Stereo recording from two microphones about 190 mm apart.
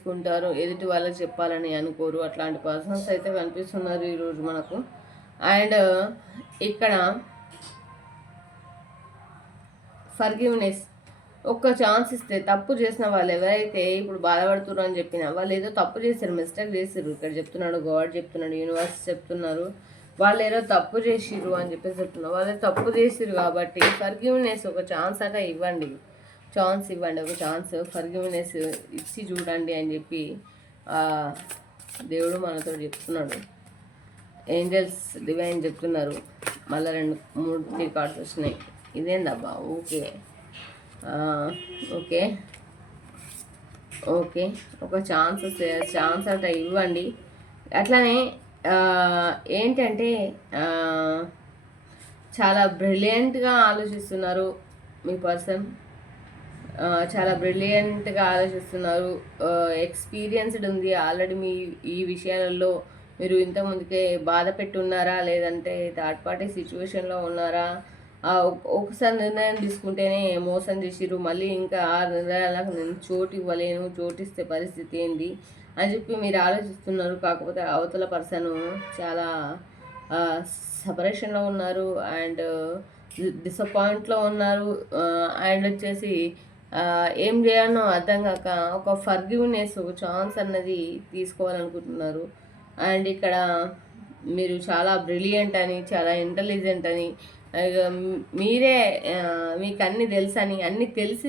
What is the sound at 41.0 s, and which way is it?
Speech, 15° right (ahead or behind).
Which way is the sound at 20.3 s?
15° right (ahead or behind).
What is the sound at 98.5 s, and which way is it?
Speech, 15° right (ahead or behind).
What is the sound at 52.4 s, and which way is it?
Speech, 15° right (ahead or behind).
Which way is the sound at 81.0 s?
15° right (ahead or behind).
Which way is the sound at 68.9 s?
15° right (ahead or behind).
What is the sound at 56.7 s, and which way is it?
Speech, 15° right (ahead or behind).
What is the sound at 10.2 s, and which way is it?
Speech, 20° right (ahead or behind).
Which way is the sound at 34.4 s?
15° right (ahead or behind).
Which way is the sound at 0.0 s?
20° right (ahead or behind).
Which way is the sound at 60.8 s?
15° right (ahead or behind).